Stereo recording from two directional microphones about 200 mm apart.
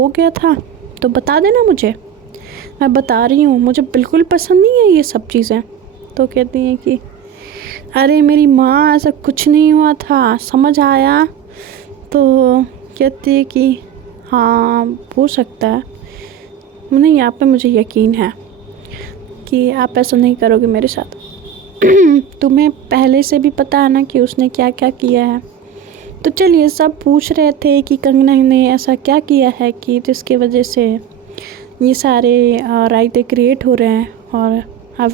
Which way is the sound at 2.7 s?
50° right (ahead or behind).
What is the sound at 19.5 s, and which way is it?
A woman's voice, 55° right (ahead or behind).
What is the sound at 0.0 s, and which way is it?
Speech, 55° right (ahead or behind).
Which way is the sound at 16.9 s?
45° right (ahead or behind).